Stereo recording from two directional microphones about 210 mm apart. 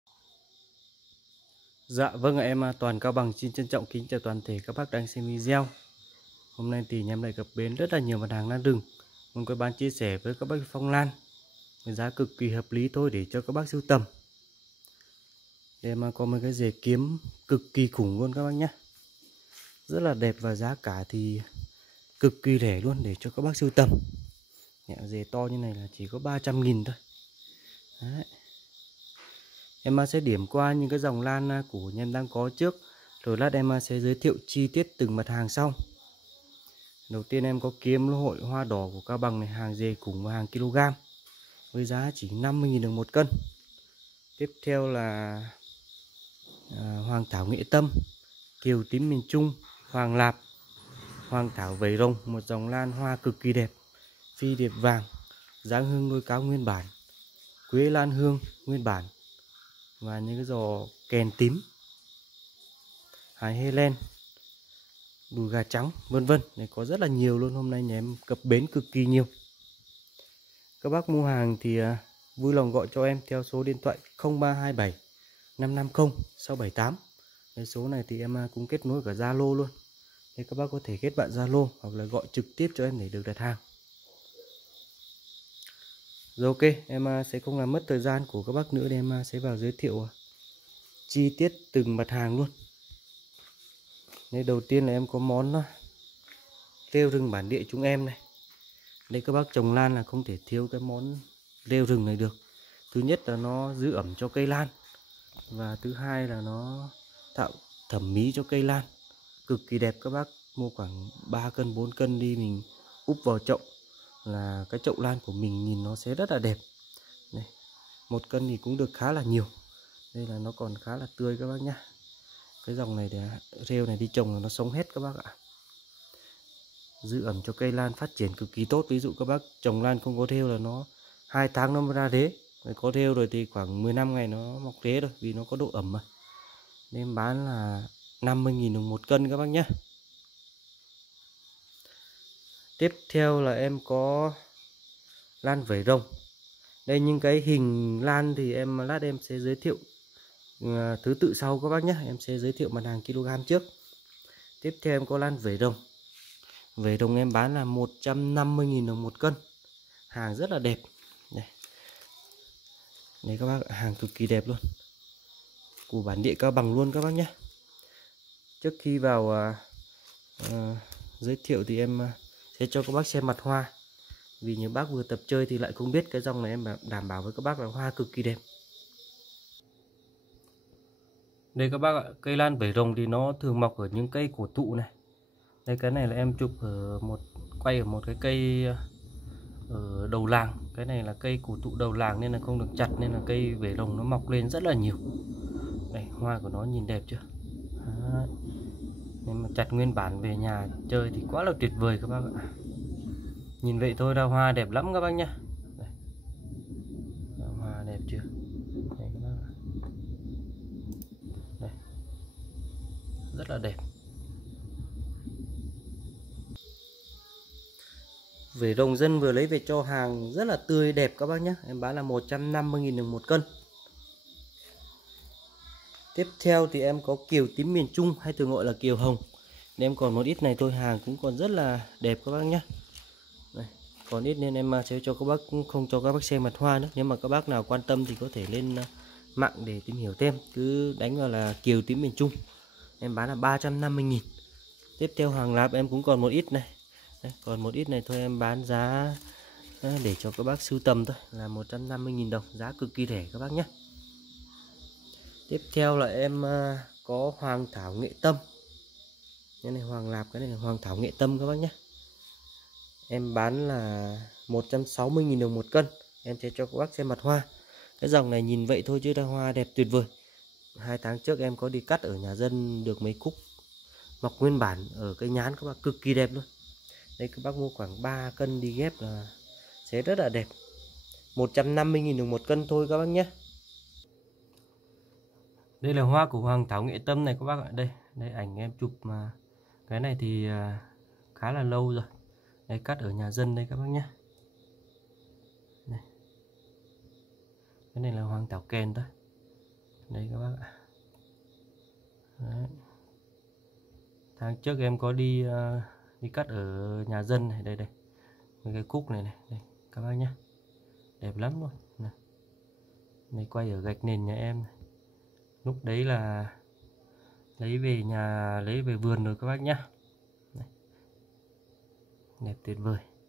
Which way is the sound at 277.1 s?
5° right (ahead or behind).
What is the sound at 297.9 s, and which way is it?
Speech, 5° right (ahead or behind).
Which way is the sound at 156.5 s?
40° right (ahead or behind).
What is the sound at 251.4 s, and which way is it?
Speech, 10° right (ahead or behind).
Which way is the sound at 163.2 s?
35° right (ahead or behind).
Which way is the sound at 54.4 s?
20° right (ahead or behind).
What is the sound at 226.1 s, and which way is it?
Speech, 15° right (ahead or behind).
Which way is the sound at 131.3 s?
15° right (ahead or behind).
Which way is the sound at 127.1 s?
10° right (ahead or behind).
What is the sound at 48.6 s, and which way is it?
Cricket, 10° right (ahead or behind).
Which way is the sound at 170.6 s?
35° right (ahead or behind).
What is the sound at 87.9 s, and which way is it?
Speech, 15° right (ahead or behind).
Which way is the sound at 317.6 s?
5° right (ahead or behind).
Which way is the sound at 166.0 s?
30° right (ahead or behind).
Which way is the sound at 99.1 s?
30° right (ahead or behind).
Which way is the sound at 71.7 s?
5° right (ahead or behind).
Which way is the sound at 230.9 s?
30° right (ahead or behind).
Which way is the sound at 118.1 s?
30° right (ahead or behind).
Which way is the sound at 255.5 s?
20° right (ahead or behind).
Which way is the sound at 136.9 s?
15° right (ahead or behind).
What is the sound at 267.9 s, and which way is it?
Speech, 40° right (ahead or behind).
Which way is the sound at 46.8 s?
25° right (ahead or behind).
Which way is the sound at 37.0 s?
10° right (ahead or behind).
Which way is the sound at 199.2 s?
10° right (ahead or behind).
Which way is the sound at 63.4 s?
10° right (ahead or behind).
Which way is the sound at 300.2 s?
5° right (ahead or behind).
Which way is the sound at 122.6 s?
25° right (ahead or behind).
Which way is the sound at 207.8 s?
Centre (ahead or behind).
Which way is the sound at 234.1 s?
20° right (ahead or behind).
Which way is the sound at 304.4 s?
5° right (ahead or behind).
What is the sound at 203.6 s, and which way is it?
Speech, 5° right (ahead or behind).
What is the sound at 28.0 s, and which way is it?
Cricket, 40° right (ahead or behind).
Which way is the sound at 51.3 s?
10° right (ahead or behind).